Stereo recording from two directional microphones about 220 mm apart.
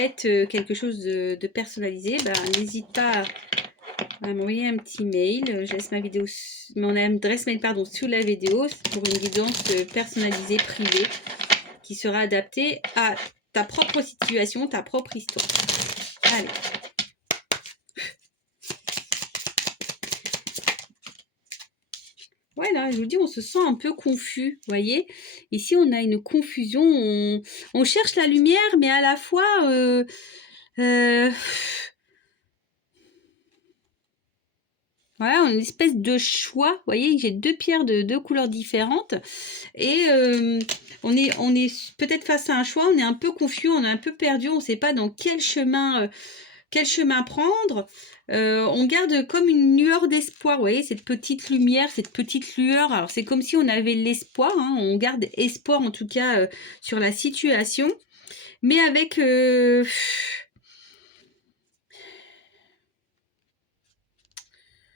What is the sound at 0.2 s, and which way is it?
Speech, 55° left (ahead or behind).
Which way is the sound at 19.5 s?
15° left (ahead or behind).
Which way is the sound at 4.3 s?
55° left (ahead or behind).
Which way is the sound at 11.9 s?
55° left (ahead or behind).